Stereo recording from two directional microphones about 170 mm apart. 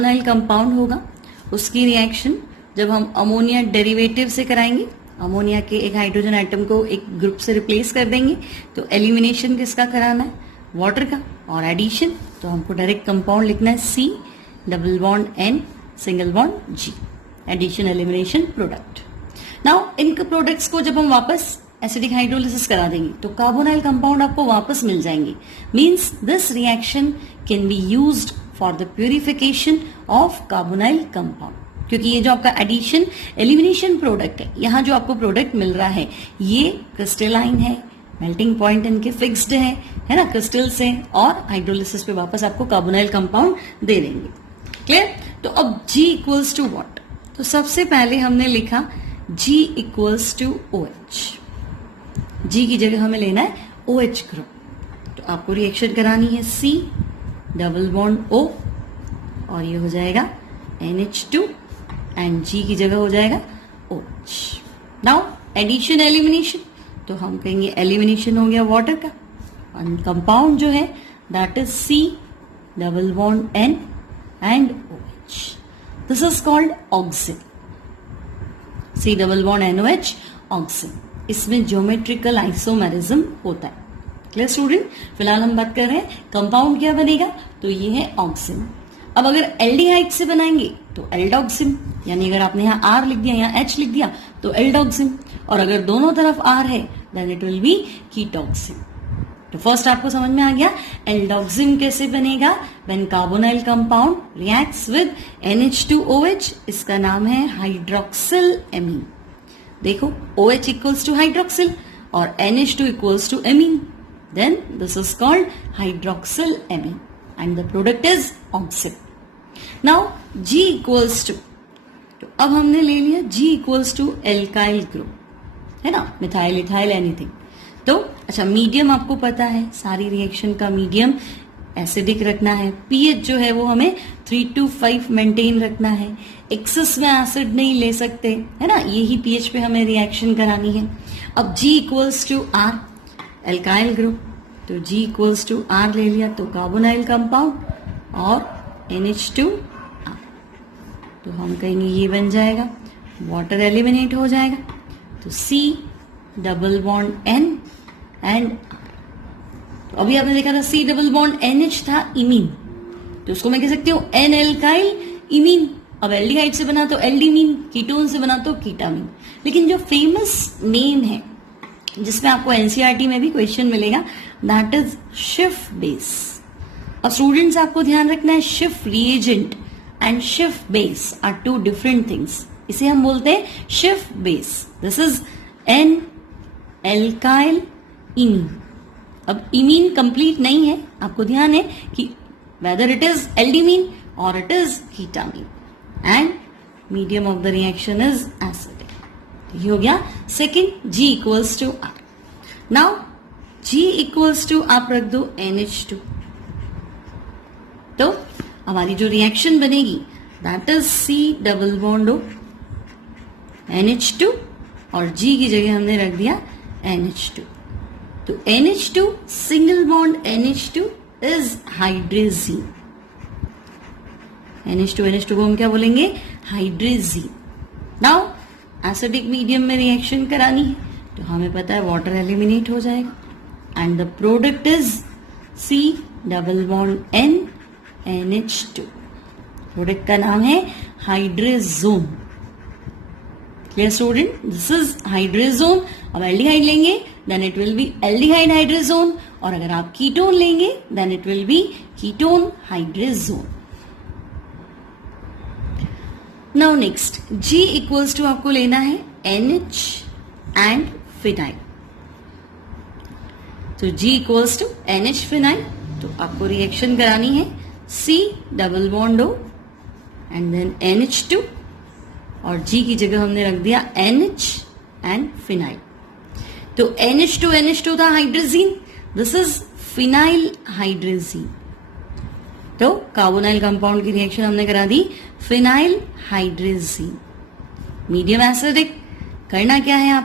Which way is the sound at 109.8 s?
45° right (ahead or behind).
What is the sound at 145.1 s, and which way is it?
Speech, 50° right (ahead or behind).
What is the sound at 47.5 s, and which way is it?
A woman's voice, 50° right (ahead or behind).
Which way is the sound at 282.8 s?
50° right (ahead or behind).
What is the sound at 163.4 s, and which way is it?
A woman's voice, 45° right (ahead or behind).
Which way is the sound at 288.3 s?
50° right (ahead or behind).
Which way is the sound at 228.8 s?
45° right (ahead or behind).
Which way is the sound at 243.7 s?
40° right (ahead or behind).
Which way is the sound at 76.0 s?
40° right (ahead or behind).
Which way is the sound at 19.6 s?
45° right (ahead or behind).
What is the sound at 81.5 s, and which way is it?
A woman's voice, 40° right (ahead or behind).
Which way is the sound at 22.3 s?
45° right (ahead or behind).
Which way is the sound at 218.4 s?
50° right (ahead or behind).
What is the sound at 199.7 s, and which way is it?
A woman's voice, 35° right (ahead or behind).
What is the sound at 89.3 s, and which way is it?
A woman's voice, 40° right (ahead or behind).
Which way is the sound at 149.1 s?
45° right (ahead or behind).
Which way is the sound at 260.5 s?
55° right (ahead or behind).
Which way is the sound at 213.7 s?
55° right (ahead or behind).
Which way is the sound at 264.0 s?
55° right (ahead or behind).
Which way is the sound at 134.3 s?
45° right (ahead or behind).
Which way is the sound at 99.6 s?
40° right (ahead or behind).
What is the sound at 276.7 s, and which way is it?
Speech, 50° right (ahead or behind).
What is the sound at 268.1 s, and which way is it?
A woman's voice, 50° right (ahead or behind).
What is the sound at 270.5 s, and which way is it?
Speech, 50° right (ahead or behind).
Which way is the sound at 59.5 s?
45° right (ahead or behind).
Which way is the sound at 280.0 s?
50° right (ahead or behind).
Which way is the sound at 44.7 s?
45° right (ahead or behind).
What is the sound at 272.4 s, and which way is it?
Speech, 50° right (ahead or behind).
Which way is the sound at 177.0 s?
45° right (ahead or behind).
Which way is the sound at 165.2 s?
40° right (ahead or behind).